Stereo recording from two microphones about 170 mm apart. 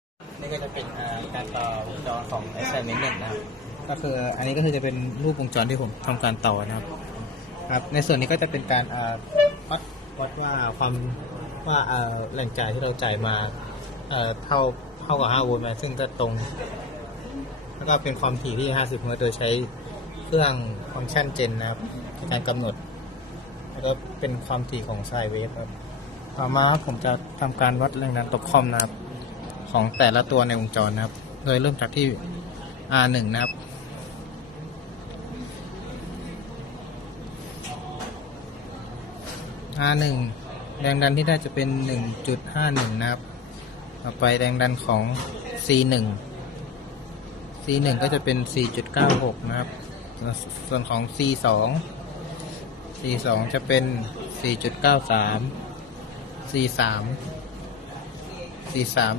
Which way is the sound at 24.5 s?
30° left (ahead or behind).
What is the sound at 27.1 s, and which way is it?
A man's voice, 55° left (ahead or behind).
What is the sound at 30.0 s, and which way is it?
Speech, 80° left.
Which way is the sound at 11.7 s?
40° left (ahead or behind).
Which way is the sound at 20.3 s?
35° left (ahead or behind).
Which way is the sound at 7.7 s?
55° left (ahead or behind).